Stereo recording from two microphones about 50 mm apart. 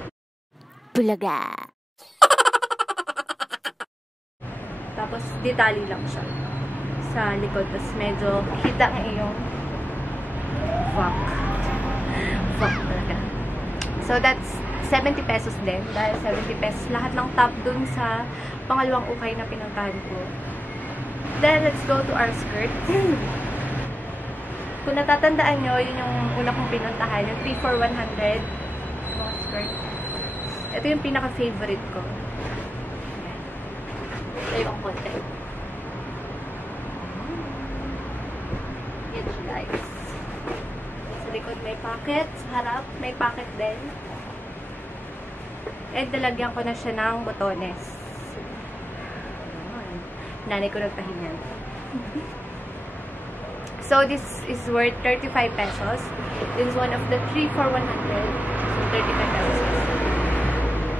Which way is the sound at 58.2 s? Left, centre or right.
Right.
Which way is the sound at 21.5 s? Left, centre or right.
Left.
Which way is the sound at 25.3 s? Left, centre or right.
Centre.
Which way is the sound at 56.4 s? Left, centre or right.
Left.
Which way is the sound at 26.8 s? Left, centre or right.
Left.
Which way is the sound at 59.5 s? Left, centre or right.
Left.